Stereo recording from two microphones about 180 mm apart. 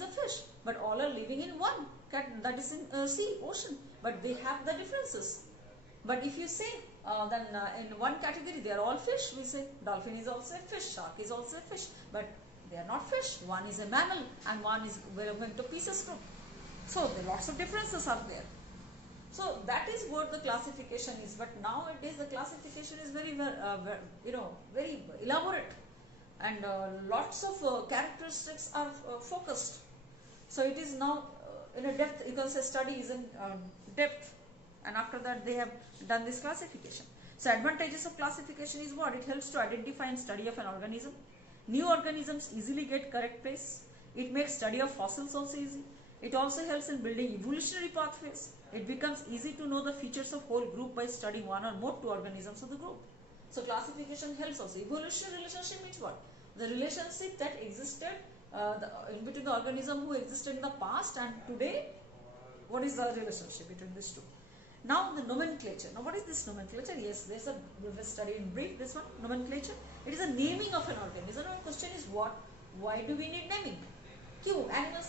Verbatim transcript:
a fish, but all are living in one, that is in uh, sea, ocean, but they have the differences. But if you say uh, then uh, in one category they are all fish, we say dolphin is also a fish, shark is also a fish, but they are not fish. One is a mammal and one is going to pieces too. So there are lots of differences are there. So that is what the classification is. But nowadays the classification is very, uh, very you know, very elaborate, and uh, lots of uh, characteristics are uh, focused. So it is now uh, in a depth, you can say study is in um, depth, and after that they have done this classification. So advantages of classification is what? It helps to identify and study of an organism. New organisms easily get correct place. It makes study of fossils also easy. It also helps in building evolutionary pathways. It becomes easy to know the features of whole group by studying one or more two organisms of the group. So classification helps also. Evolutionary relationship means what? The relationship that existed uh, the, in between the organism who existed in the past and today. What is the relationship between these two? Now the nomenclature. Now what is this nomenclature? Yes, there's a we've studied in brief this one, nomenclature. It is a naming of an organism. Now the question is what? Why do we need naming? Q, animals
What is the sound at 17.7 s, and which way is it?
A woman's voice, 10° right (ahead or behind).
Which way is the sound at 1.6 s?
20° right (ahead or behind).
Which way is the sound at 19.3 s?
15° right (ahead or behind).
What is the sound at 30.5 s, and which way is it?
A man's voice, 20° right (ahead or behind).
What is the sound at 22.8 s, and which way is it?
A man's voice, 20° right (ahead or behind).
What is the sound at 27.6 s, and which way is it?
A man's voice, 20° right (ahead or behind).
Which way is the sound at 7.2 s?
15° right (ahead or behind).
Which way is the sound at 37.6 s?
15° right (ahead or behind).